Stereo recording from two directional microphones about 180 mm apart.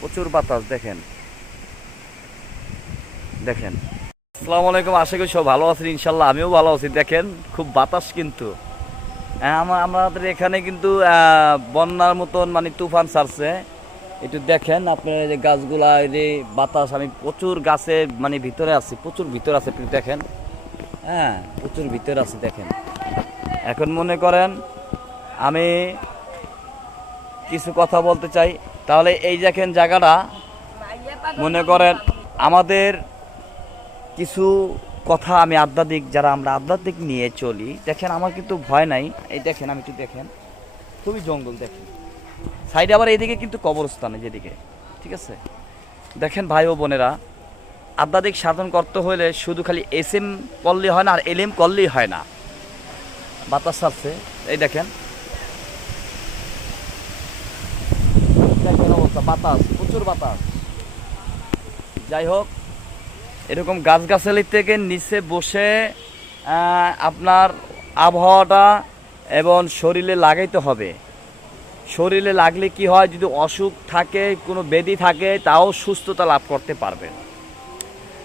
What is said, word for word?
প্রচুর বাতাস দেখেন দেখেন। আসসালামু আলাইকুম, আশা করি সব ভালো আছেন ইনশাল্লাহ, আমিও ভালো আছি। দেখেন খুব বাতাস, কিন্তু আমাদের এখানে কিন্তু বন্যার মতন মানে তুফান ছাড়ছে। একটু দেখেন আপনার যে গাছগুলা, এই যে বাতাস, আমি প্রচুর গাছে মানে ভিতরে আছি, প্রচুর ভিতরে আছে আপনি দেখেন, হ্যাঁ প্রচুর ভিতরে আছি দেখেন। এখন মনে করেন আমি কিছু কথা বলতে চাই, তাহলে এই দেখেন জায়গাটা, মনে করেন আমাদের কিছু কথা আমি আধ্যাত্মিক, যারা আমরা আধ্যাত্মিক নিয়ে চলি, দেখেন আমার কিন্তু ভয় নাই। এই দেখেন আমি একটু দেখেন, খুবই জঙ্গল দেখেন, সাইডে আবার এইদিকে কিন্তু কবরস্থানে যেদিকে, ঠিক আছে। দেখেন ভাই ও বোনেরা, আধ্যাত্মিক সাধন করতে হলে শুধু খালি এস এম করলেই হয় না, আর এল এম করলেই হয় না। বাতাস ছাড়ছে, এই দেখেন দেখেন অবস্থা, বাতাস প্রচুর বাতাস। যাই হোক, এরকম গাছগাছালি থেকে নিচে বসে আপনার আবহাওয়াটা এবং শরীরে লাগাইতে হবে। শরীরে লাগলে কি হয়, যদি অসুখ থাকে, কোনো ব্যাধি থাকে, তাও সুস্থতা লাভ করতে পারবেন।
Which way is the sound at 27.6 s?
15° right (ahead or behind).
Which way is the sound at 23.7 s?
10° right (ahead or behind).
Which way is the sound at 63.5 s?
5° right (ahead or behind).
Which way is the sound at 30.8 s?
10° right (ahead or behind).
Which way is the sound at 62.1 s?
5° right (ahead or behind).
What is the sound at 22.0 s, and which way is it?
Speech, 85° right.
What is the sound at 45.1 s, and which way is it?
A man's voice, 10° right (ahead or behind).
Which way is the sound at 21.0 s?
55° right (ahead or behind).